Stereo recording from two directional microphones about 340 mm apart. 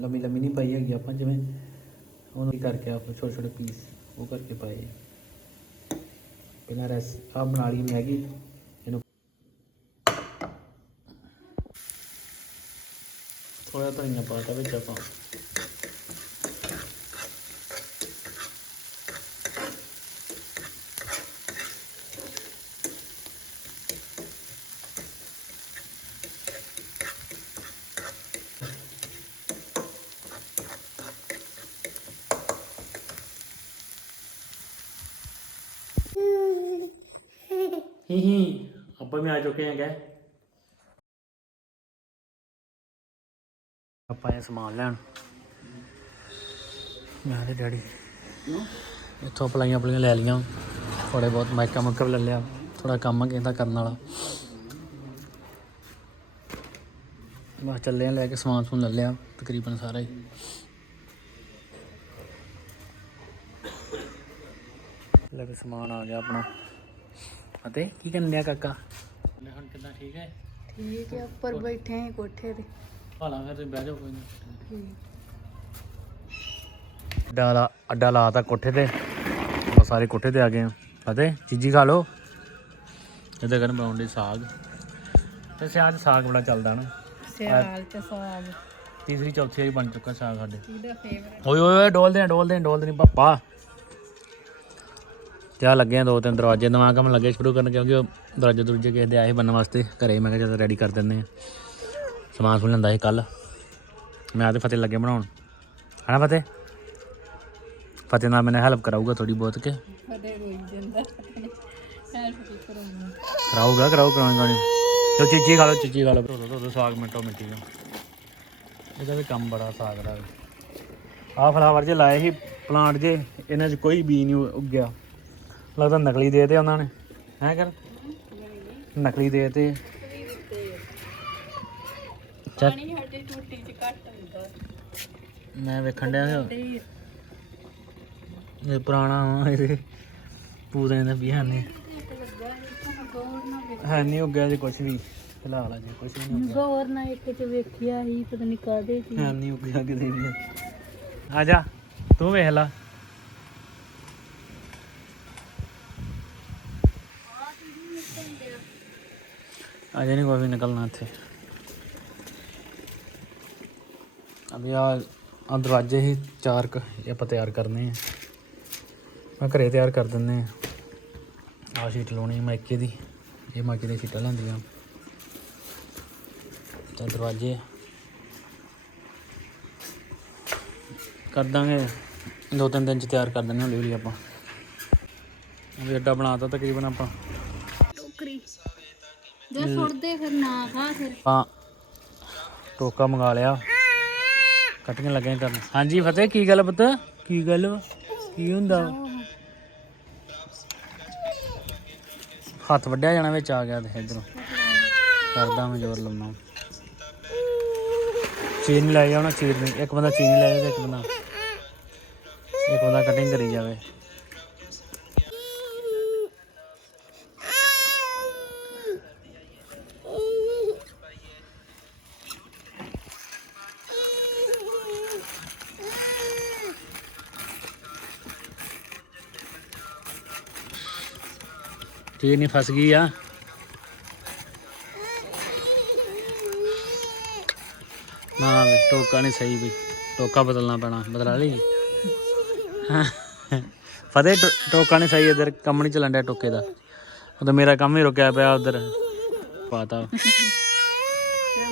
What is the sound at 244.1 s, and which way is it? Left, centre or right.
Speech, centre.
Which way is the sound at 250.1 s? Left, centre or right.
Right.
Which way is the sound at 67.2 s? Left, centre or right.
Centre.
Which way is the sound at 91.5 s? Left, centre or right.
Centre.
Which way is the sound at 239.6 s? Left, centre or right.
Right.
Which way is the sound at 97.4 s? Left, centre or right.
Right.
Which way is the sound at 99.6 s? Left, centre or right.
Centre.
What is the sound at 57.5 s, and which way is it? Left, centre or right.
Speech, centre.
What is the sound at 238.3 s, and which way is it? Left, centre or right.
Baby cry, right.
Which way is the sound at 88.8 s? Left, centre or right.
Centre.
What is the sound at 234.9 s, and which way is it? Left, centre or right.
Music, right.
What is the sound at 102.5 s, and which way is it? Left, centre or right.
A man's voice, centre.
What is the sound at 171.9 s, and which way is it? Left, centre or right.
Speech, centre.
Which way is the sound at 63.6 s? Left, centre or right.
Centre.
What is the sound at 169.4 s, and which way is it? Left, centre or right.
Speech, centre.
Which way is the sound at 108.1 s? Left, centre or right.
Centre.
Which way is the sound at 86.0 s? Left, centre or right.
Centre.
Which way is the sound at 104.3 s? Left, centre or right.
Centre.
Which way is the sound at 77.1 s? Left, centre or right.
Centre.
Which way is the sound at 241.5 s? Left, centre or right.
Right.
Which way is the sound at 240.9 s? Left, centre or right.
Centre.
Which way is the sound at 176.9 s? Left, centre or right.
Centre.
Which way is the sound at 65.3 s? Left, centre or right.
Centre.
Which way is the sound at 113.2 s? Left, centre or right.
Centre.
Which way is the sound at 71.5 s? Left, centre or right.
Centre.